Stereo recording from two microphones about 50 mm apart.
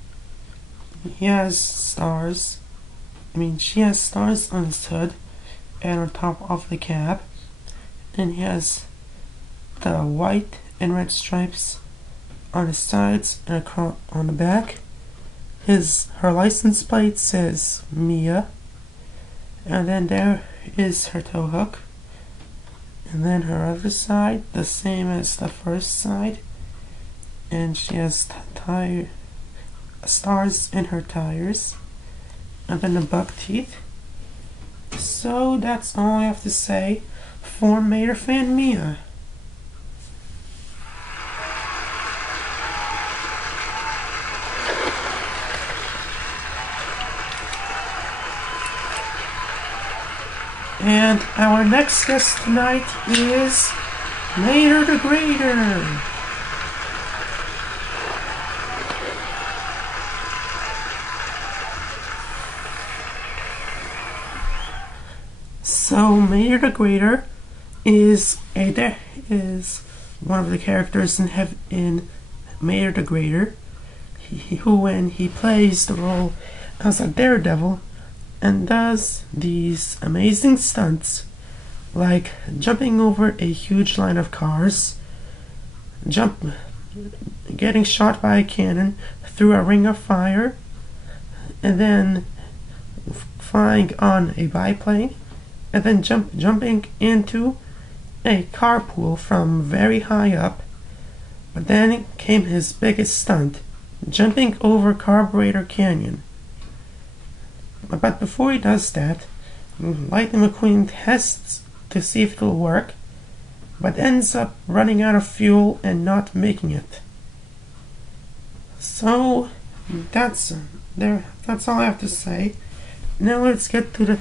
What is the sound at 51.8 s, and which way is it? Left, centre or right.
Speech, left.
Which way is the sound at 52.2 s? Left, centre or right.
Left.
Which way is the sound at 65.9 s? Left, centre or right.
Left.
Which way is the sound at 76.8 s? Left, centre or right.
Left.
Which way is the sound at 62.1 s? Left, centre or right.
Left.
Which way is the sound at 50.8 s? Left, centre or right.
Left.